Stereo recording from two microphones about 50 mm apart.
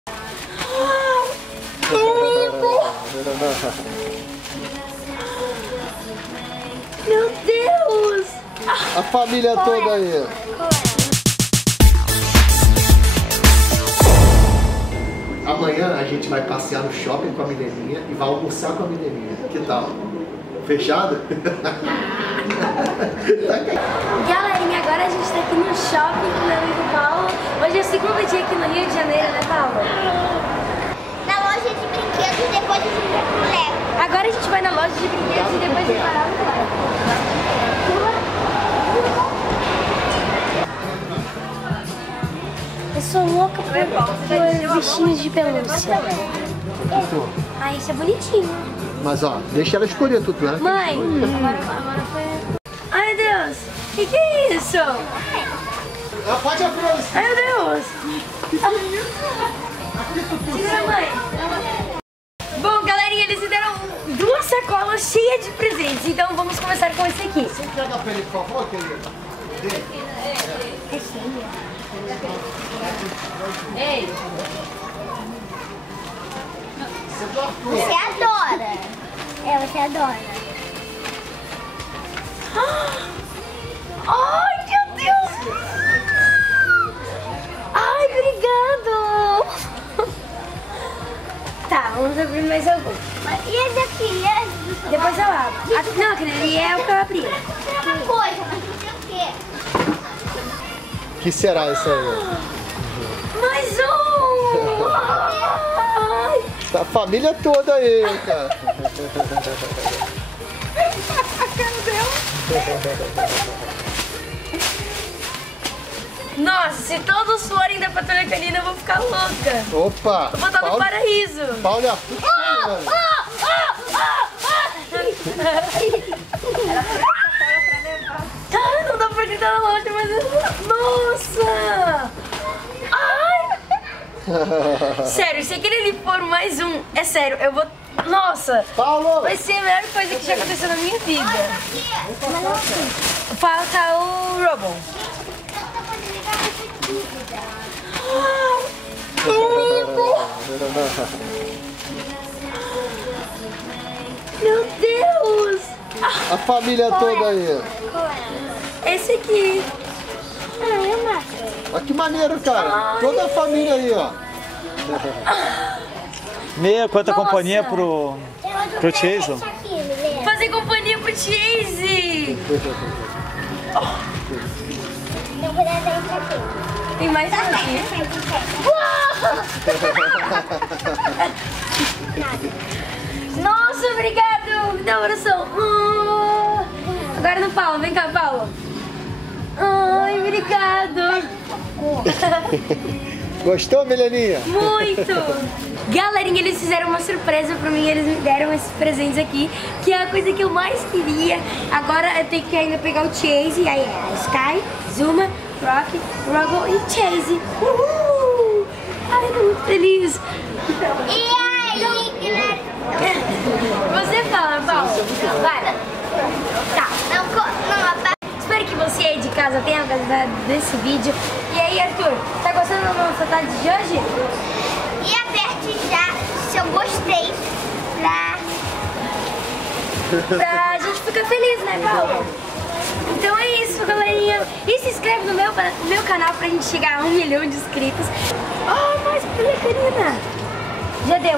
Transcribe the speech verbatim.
Meu Deus! A família Corre. toda aí. Amanhã a gente vai passear no shopping com a menininha e vai almoçar com a menininha. Que tal? Fechado? Galerinha, agora a gente tá aqui no shopping com o meu amigo Paulo. Hoje é o segundo dia aqui no Rio de Janeiro, né, Paulo? Na loja de brinquedos e depois a gente vai pro Lego. Agora a gente vai na loja de brinquedos e depois a gente vai no Lego. Eu sou louca por, por bichinhos de pelúcia. Ah, esse é bonitinho. Mas ó, deixa ela escolher tudo, né? Mãe, agora, agora foi... Ai, Deus, o que, que é isso? Ah, pode abrir. Ai, meu Deus. Segura, mãe. Bom, galerinha, eles me deram duas sacolas cheias de presentes. Então vamos começar com esse aqui. Você entrega pra ele, por favor, querida? É cheia. Ei! Você adora! É, você adora! Ai, meu Deus! Ai, obrigado! Tá, vamos abrir mais algum. E esse aqui? Esse Depois eu abro. Ah, não, aquele ali é o que eu abri. É uma coisa, mas não sei o quê. O que será isso aí? Mais um! Ai. A família toda aí, cara. Nossa, se todos forem da Patrulha Canina, eu vou ficar louca. Opa! Vou botar Paulo, no paraíso. Paulo é a puta. Oh, oh, oh, oh, oh. Ai, não dá pra gritar na loja, mas... Nossa! Ai! Sério, se aquele ali for mais um, é sério, eu vou... Nossa! Paulo! Vai ser a melhor coisa que já aconteceu na minha vida. Falta o Robon. Meu Deus! A família Qual toda é? aí. Qual é? Esse aqui. Ah, é massa. Olha que maneiro, cara. Ai. Toda a família aí, ó. Meia, quanta Nossa. companhia pro, pro Chase? Fazer companhia pro Chase. Oh. Tem mais um aqui. Nossa, obrigado. Me dá uma oração. Oh. Agora no Paulo. Vem cá, Paulo. Ai, obrigado. Gostou, Mileninha? Muito. Galerinha, eles fizeram uma surpresa pra mim. Eles me deram esses presentes aqui, que é a coisa que eu mais queria. Agora eu tenho que ainda pegar o Chase. Aí é a Sky, Zuma, Rock, Robon e Chase. Uhul! Ai, tô muito feliz. E aí, você fala, Paulo. Vai. Tá. Não, não, espero que você aí de casa tenha gostado desse vídeo. E aí, Arthur, tá gostando da nossa tarde de hoje? E aperte já se eu gostei pra... pra gente ficar feliz, né, Paulo? Então é isso, galerinha. E se inscreve no meu, no meu canal pra gente chegar a um milhão de inscritos. Oh, mais Patrulha Canina. Já deu.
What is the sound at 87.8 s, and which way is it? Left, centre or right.
Child singing, centre.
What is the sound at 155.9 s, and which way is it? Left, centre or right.
Speech, centre.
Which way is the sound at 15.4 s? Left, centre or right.
Centre.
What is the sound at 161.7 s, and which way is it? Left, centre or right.
A man's voice, centre.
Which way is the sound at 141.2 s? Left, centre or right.
Left.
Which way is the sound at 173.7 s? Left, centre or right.
Centre.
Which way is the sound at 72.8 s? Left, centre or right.
Centre.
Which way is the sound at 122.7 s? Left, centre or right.
Centre.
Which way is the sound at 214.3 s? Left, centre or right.
Centre.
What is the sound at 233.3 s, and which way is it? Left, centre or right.
A woman's voice, right.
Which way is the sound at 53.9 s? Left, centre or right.
Centre.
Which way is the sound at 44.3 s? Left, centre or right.
Centre.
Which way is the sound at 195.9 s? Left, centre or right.
Centre.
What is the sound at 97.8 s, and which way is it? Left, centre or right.
A child's voice, centre.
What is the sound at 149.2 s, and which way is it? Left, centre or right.
A child's voice, centre.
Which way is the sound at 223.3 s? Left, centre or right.
Centre.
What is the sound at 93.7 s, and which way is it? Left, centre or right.
A child's voice, centre.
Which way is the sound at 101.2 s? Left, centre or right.
Right.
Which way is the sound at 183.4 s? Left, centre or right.
Centre.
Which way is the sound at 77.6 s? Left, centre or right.
Left.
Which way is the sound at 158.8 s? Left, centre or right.
Centre.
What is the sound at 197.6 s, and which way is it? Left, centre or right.
A woman's voice, centre.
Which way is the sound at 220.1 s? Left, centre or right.
Centre.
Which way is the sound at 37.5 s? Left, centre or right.
Centre.